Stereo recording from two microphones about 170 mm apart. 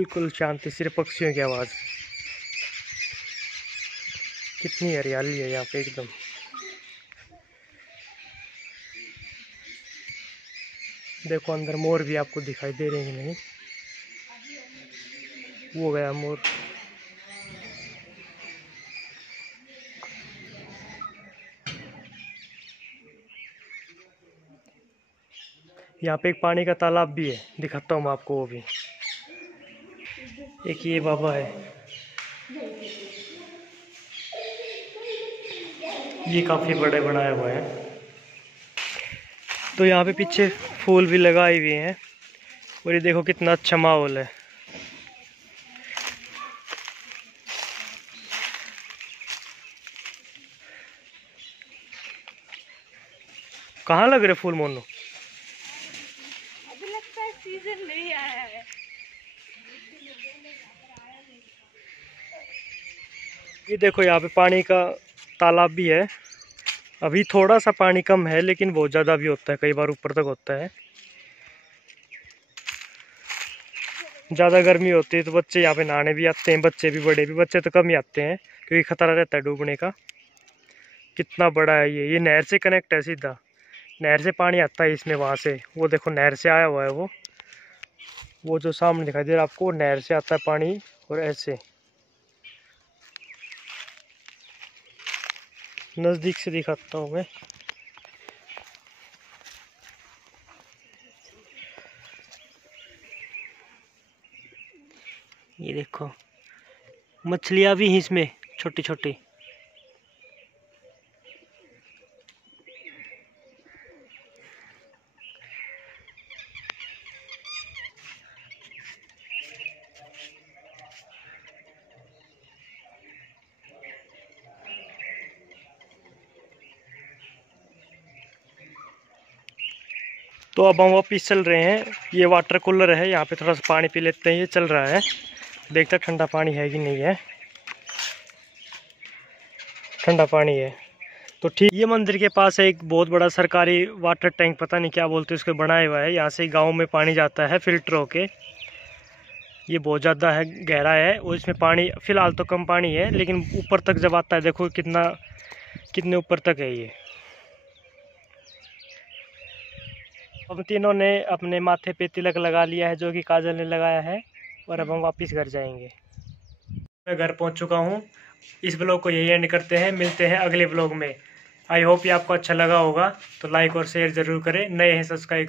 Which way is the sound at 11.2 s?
Centre (ahead or behind).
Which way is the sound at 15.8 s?
5° right (ahead or behind).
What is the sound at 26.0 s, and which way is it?
A man's voice, 10° left (ahead or behind).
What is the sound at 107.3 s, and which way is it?
Speech, centre (ahead or behind).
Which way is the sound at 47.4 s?
20° right (ahead or behind).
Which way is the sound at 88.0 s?
25° right (ahead or behind).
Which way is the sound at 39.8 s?
5° left (ahead or behind).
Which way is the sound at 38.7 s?
Centre (ahead or behind).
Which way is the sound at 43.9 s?
10° left (ahead or behind).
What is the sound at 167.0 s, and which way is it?
Speech, 5° left (ahead or behind).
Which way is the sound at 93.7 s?
5° left (ahead or behind).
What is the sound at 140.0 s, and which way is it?
Speech, centre (ahead or behind).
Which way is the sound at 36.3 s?
5° left (ahead or behind).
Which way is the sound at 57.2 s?
25° left (ahead or behind).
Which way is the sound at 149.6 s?
5° left (ahead or behind).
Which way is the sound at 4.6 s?
5° left (ahead or behind).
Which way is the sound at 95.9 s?
Centre (ahead or behind).